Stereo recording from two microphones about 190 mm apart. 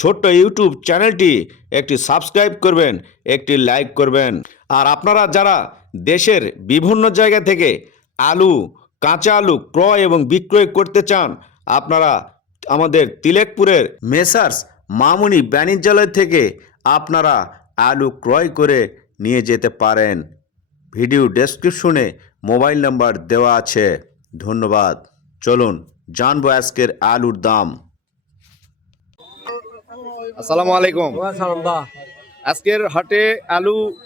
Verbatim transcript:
ছোট্ট ইউটিউব চ্যানেলটি একটি সাবস্ক্রাইব করবেন, একটি লাইক করবেন। আর আপনারা যারা দেশের বিভিন্ন জায়গা থেকে আলু, কাঁচা আলু ক্রয় এবং বিক্রয় করতে চান, আপনারা আমাদের তিলেকপুরের মেসার্স মামুনি বাণিজ্যালয় থেকে আপনারা আলু ক্রয় করে নিয়ে যেতে পারেন। ভিডিও ডেসক্রিপশনে মোবাইল নাম্বার দেওয়া আছে। ধন্যবাদ। চলুন জানবো আজকের আলুর দাম। আসসালামু আলাইকুম। আজকের হাটে আলু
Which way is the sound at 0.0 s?
40° left (ahead or behind).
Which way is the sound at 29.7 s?
55° left (ahead or behind).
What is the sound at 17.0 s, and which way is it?
Speech, 45° left (ahead or behind).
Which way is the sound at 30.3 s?
5° right (ahead or behind).